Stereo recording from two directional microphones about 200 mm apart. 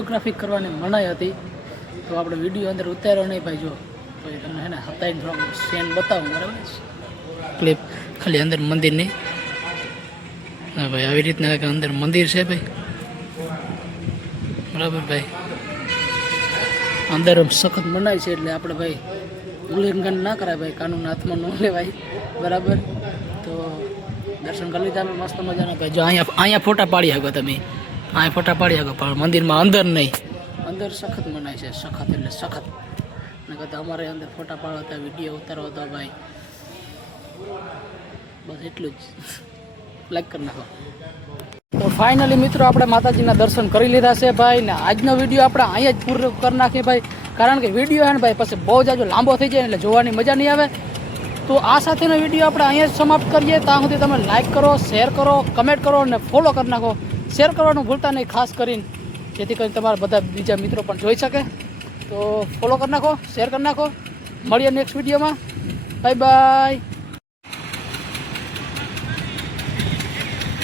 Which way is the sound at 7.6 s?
15° left (ahead or behind).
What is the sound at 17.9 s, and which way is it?
Speech, 10° left (ahead or behind).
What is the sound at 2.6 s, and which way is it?
Speech, centre (ahead or behind).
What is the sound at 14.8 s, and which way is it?
Speech, centre (ahead or behind).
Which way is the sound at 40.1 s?
Centre (ahead or behind).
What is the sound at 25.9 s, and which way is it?
Speech, 15° left (ahead or behind).